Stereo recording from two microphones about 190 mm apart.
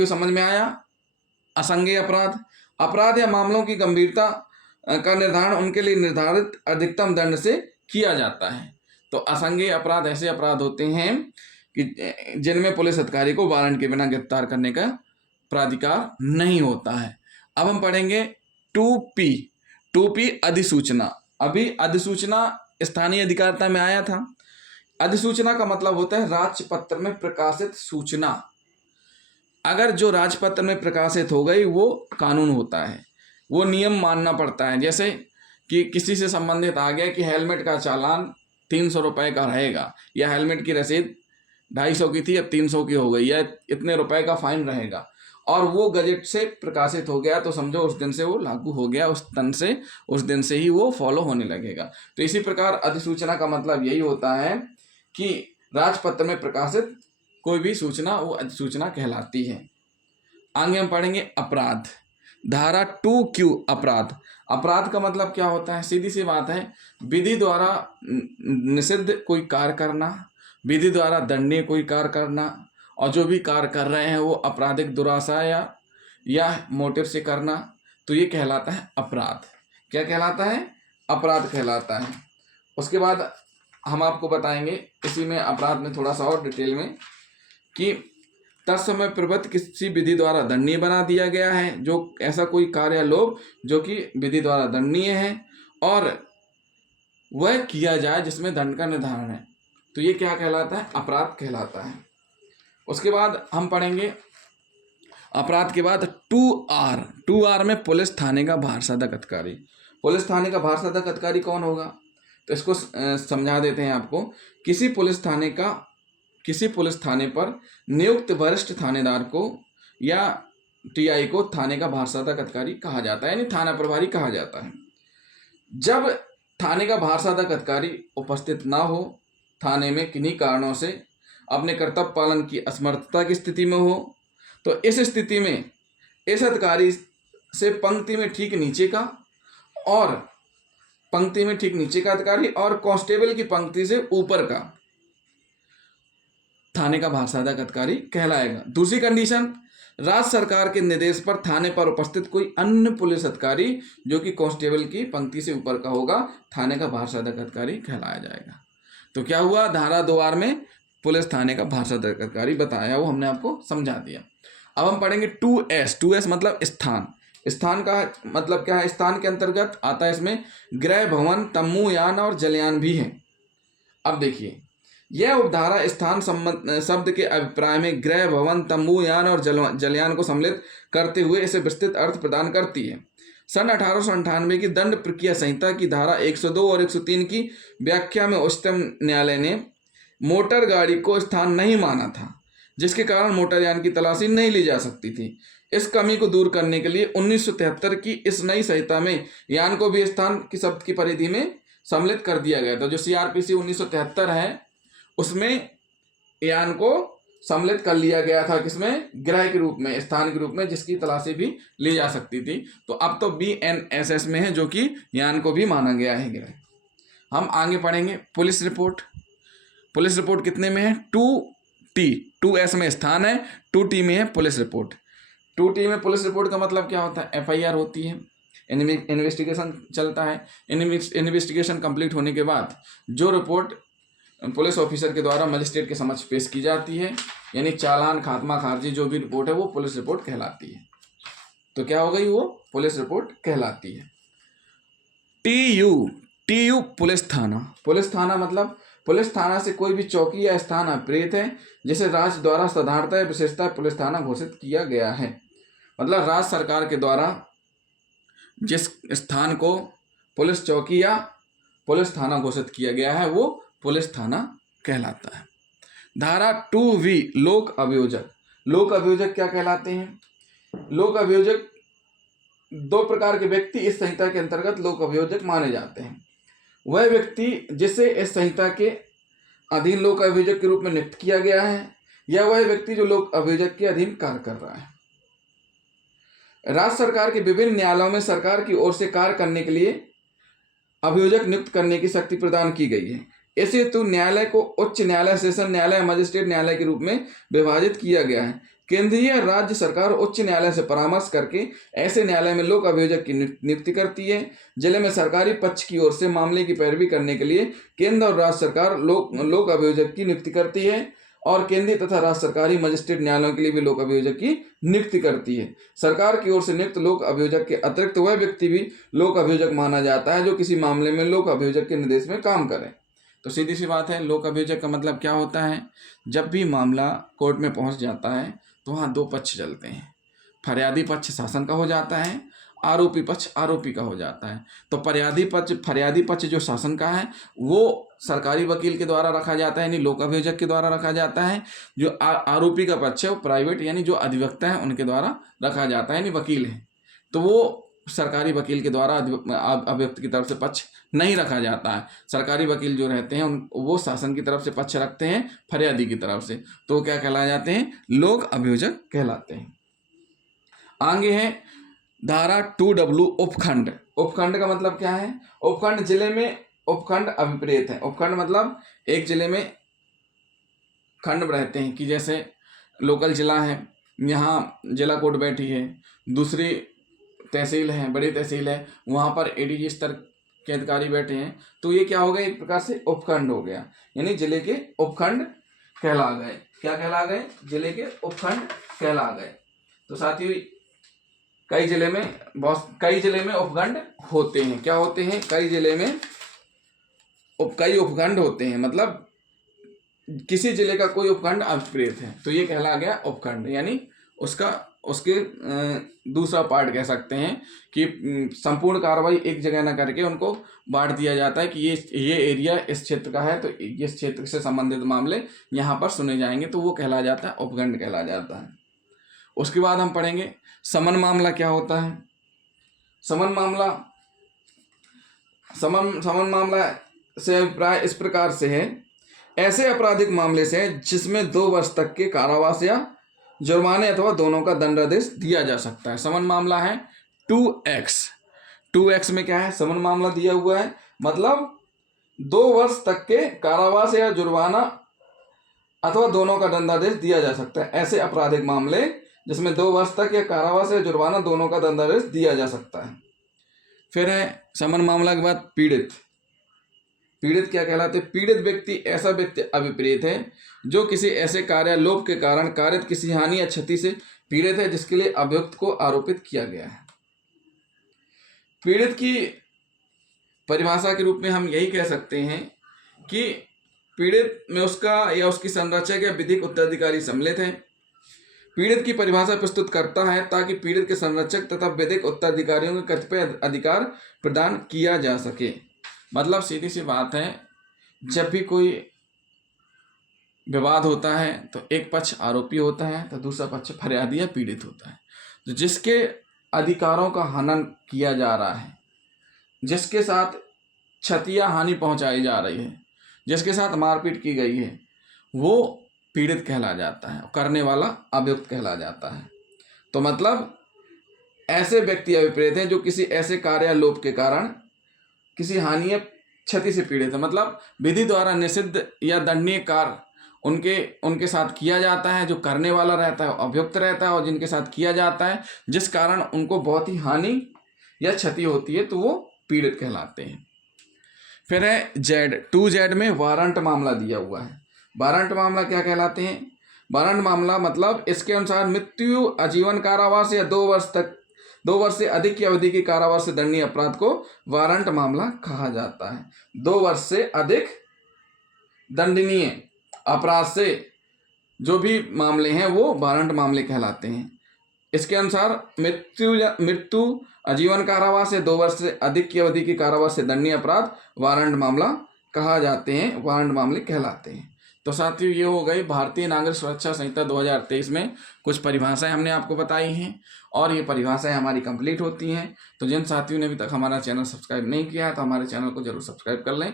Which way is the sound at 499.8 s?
20° right (ahead or behind).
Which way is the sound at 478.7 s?
30° right (ahead or behind).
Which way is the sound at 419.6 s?
35° right (ahead or behind).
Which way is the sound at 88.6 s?
35° right (ahead or behind).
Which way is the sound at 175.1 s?
25° right (ahead or behind).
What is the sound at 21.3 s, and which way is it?
Speech, 35° right (ahead or behind).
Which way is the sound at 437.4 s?
40° right (ahead or behind).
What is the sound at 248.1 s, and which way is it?
Speech, 30° right (ahead or behind).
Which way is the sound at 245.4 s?
50° right (ahead or behind).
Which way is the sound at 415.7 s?
25° right (ahead or behind).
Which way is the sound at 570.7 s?
25° right (ahead or behind).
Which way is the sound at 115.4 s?
35° right (ahead or behind).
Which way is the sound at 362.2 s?
45° right (ahead or behind).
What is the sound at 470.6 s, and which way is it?
Speech, 25° right (ahead or behind).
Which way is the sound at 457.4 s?
25° right (ahead or behind).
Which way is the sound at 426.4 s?
20° right (ahead or behind).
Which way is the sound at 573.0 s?
30° right (ahead or behind).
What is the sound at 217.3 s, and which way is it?
Speech, 30° right (ahead or behind).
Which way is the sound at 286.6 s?
25° right (ahead or behind).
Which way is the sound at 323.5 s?
25° right (ahead or behind).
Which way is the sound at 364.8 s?
25° right (ahead or behind).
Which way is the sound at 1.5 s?
45° right (ahead or behind).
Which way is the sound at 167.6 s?
30° right (ahead or behind).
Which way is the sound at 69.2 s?
35° right (ahead or behind).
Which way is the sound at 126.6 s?
30° right (ahead or behind).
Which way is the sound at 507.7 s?
35° right (ahead or behind).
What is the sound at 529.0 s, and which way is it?
Speech, 30° right (ahead or behind).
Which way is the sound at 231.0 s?
35° right (ahead or behind).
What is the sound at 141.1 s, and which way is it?
Speech, 30° right (ahead or behind).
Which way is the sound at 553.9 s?
30° right (ahead or behind).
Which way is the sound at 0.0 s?
30° right (ahead or behind).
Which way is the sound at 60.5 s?
30° right (ahead or behind).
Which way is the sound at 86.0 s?
25° right (ahead or behind).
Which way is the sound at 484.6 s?
35° right (ahead or behind).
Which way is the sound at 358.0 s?
50° right (ahead or behind).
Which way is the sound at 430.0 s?
30° right (ahead or behind).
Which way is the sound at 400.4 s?
30° right (ahead or behind).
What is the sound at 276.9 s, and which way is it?
Speech, 30° right (ahead or behind).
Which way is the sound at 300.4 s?
30° right (ahead or behind).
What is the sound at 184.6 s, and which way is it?
Speech, 35° right (ahead or behind).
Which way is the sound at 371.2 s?
25° right (ahead or behind).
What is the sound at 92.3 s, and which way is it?
Speech, 35° right (ahead or behind).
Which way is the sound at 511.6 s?
30° right (ahead or behind).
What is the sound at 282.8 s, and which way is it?
Speech, 25° right (ahead or behind).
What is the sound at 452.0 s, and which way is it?
A man's voice, 25° right (ahead or behind).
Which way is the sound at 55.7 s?
25° right (ahead or behind).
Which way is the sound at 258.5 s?
55° right (ahead or behind).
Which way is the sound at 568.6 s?
60° right (ahead or behind).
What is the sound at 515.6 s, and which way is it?
Speech, 15° right (ahead or behind).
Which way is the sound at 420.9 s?
45° right (ahead or behind).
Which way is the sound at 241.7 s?
30° right (ahead or behind).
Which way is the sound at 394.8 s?
30° right (ahead or behind).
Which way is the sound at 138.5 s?
25° right (ahead or behind).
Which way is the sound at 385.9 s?
5° right (ahead or behind).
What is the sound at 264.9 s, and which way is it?
Speech, 55° right (ahead or behind).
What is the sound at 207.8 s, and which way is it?
Speech, 25° right (ahead or behind).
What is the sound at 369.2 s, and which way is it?
Speech, 30° right (ahead or behind).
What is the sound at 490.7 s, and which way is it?
Speech, 30° right (ahead or behind).